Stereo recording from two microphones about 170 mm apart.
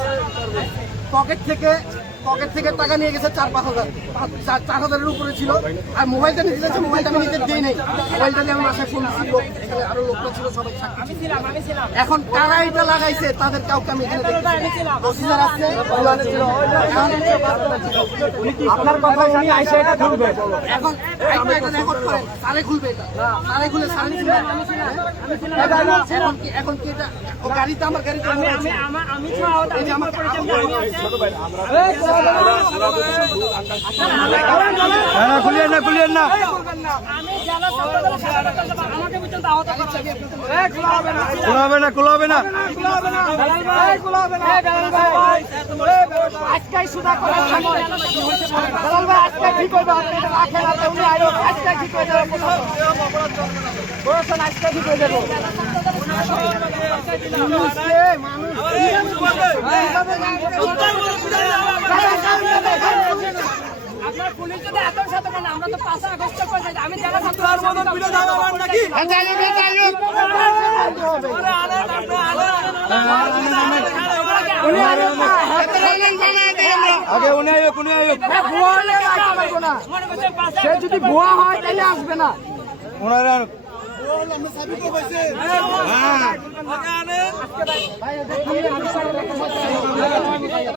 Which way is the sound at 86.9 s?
Centre (ahead or behind).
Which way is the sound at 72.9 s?
30° left (ahead or behind).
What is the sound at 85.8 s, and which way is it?
Speech, 40° right (ahead or behind).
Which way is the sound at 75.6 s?
55° right (ahead or behind).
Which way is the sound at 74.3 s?
10° right (ahead or behind).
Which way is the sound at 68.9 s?
50° right (ahead or behind).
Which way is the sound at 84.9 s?
50° left (ahead or behind).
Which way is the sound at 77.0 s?
25° left (ahead or behind).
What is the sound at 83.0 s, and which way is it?
Speech, 30° left (ahead or behind).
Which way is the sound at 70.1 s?
10° left (ahead or behind).